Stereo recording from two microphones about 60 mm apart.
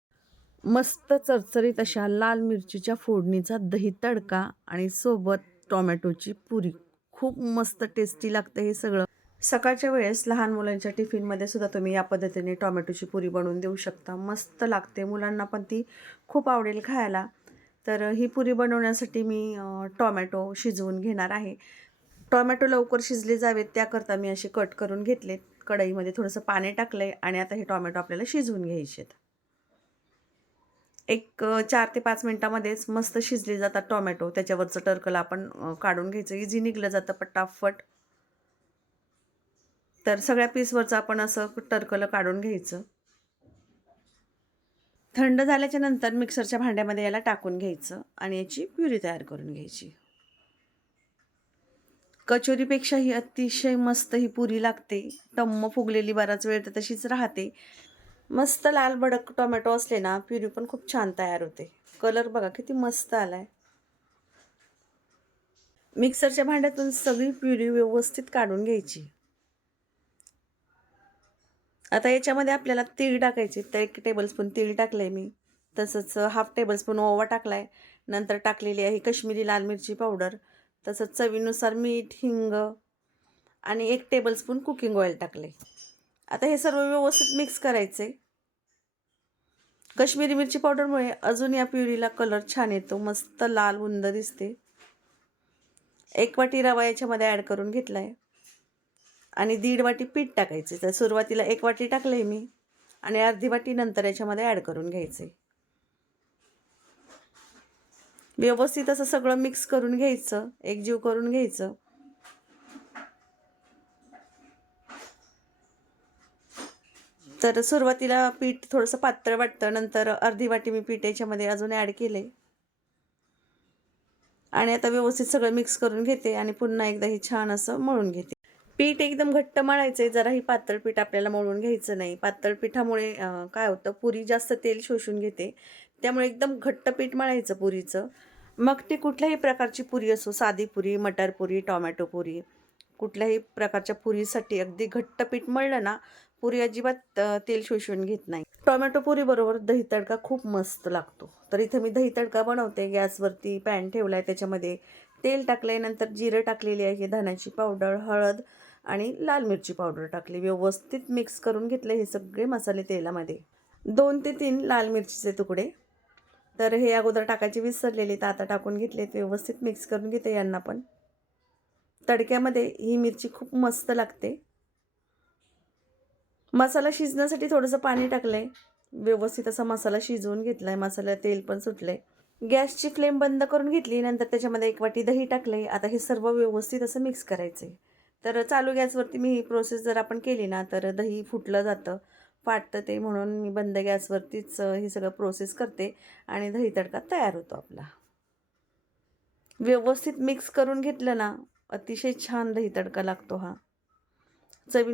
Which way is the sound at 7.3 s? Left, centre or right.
Centre.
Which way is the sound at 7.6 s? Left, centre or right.
Right.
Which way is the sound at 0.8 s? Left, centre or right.
Right.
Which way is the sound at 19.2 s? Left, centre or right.
Centre.